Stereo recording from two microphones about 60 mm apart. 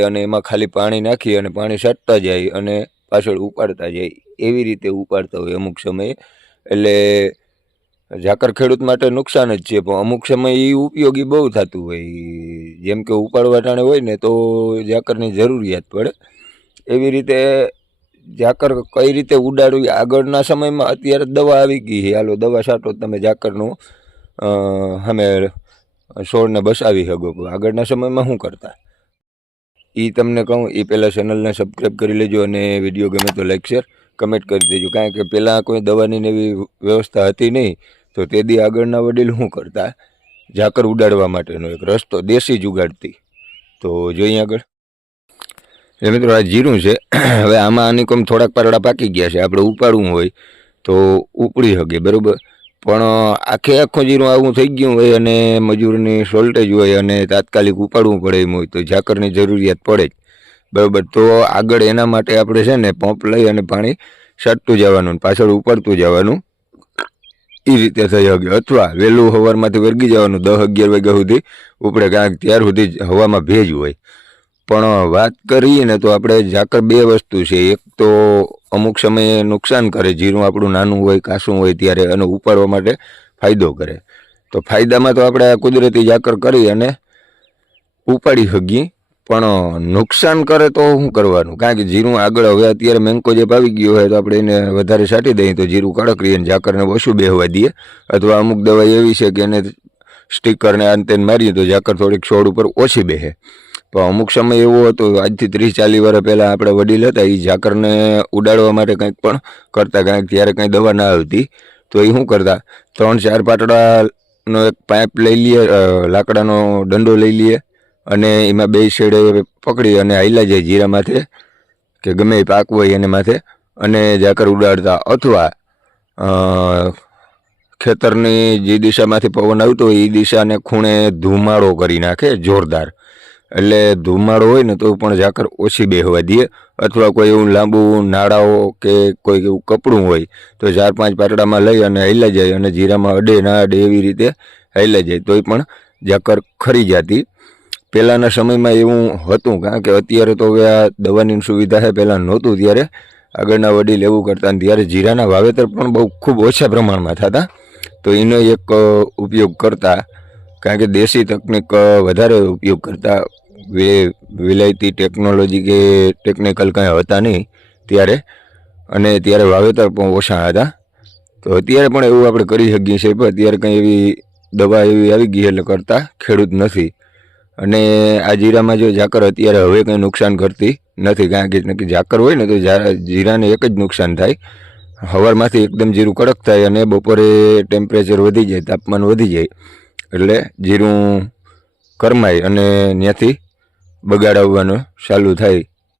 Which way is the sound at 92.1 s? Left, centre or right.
Left.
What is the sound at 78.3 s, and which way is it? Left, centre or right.
Speech, right.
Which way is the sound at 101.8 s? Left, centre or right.
Left.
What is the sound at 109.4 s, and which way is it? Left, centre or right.
Speech, left.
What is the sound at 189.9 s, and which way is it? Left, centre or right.
Speech, left.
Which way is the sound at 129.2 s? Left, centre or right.
Left.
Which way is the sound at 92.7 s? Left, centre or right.
Left.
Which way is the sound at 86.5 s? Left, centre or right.
Left.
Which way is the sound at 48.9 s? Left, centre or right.
Centre.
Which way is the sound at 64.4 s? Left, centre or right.
Centre.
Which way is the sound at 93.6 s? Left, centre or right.
Left.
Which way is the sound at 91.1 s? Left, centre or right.
Left.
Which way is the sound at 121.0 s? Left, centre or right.
Left.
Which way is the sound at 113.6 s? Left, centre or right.
Centre.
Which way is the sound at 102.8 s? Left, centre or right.
Left.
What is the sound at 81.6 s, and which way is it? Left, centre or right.
A man's voice, left.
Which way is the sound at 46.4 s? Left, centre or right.
Centre.